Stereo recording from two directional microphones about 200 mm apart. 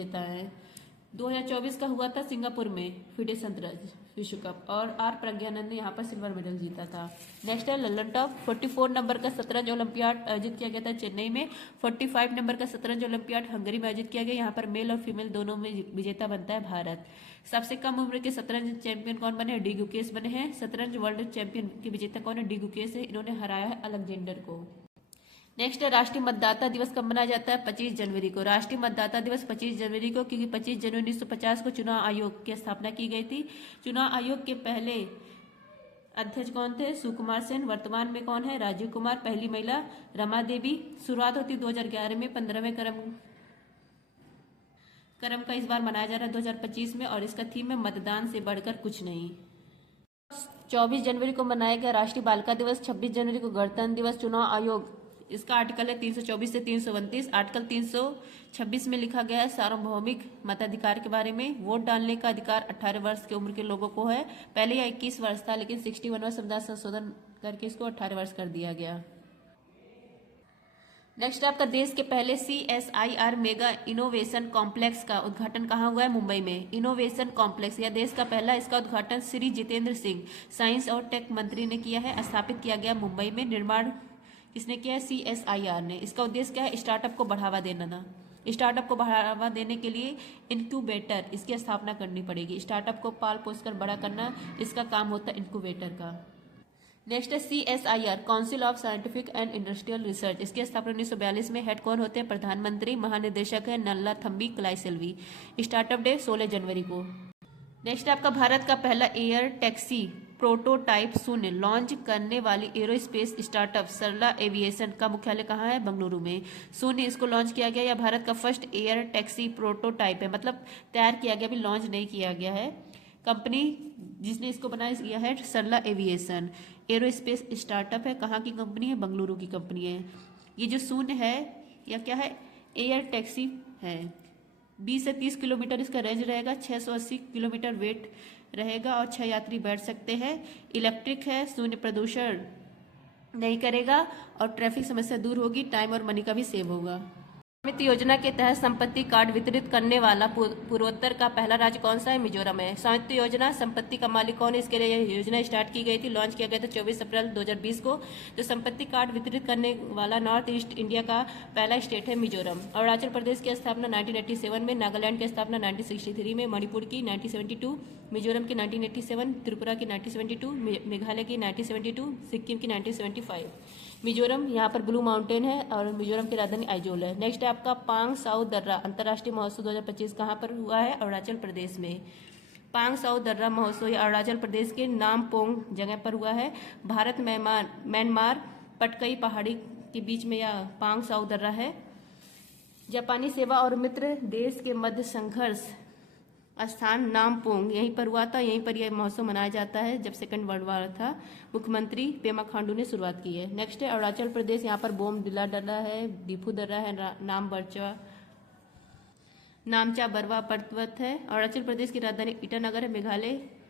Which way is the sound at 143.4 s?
35° right (ahead or behind).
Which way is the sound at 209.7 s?
35° left (ahead or behind).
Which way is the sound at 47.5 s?
35° left (ahead or behind).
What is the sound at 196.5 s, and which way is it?
A woman's voice, 40° left (ahead or behind).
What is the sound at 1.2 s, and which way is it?
A woman's voice, 30° left (ahead or behind).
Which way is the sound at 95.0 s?
25° right (ahead or behind).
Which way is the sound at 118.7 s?
40° right (ahead or behind).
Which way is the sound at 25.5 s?
25° left (ahead or behind).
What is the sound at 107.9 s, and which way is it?
A woman's voice, 35° right (ahead or behind).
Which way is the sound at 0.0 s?
20° left (ahead or behind).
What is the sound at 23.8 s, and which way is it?
A woman's voice, 25° left (ahead or behind).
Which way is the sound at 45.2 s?
30° left (ahead or behind).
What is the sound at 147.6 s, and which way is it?
A woman's voice, 40° left (ahead or behind).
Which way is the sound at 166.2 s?
35° left (ahead or behind).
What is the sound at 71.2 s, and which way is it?
A woman's voice, 20° right (ahead or behind).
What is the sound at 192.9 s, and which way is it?
A woman's voice, 25° left (ahead or behind).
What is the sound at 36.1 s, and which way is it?
A woman's voice, 30° left (ahead or behind).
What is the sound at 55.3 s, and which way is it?
A woman's voice, 30° right (ahead or behind).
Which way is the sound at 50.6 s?
25° right (ahead or behind).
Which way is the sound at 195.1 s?
35° left (ahead or behind).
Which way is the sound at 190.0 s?
30° left (ahead or behind).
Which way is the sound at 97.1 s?
25° right (ahead or behind).